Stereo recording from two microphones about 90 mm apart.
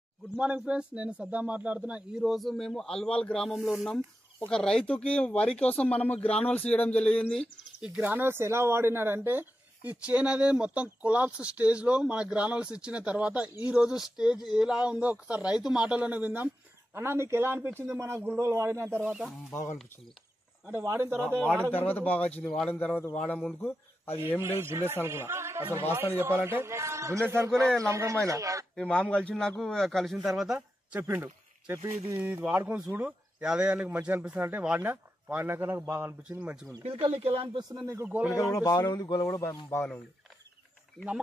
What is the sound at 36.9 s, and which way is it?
Speech, 90° right.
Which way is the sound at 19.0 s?
5° right (ahead or behind).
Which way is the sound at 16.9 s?
30° right (ahead or behind).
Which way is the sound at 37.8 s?
35° right (ahead or behind).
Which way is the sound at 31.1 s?
25° right (ahead or behind).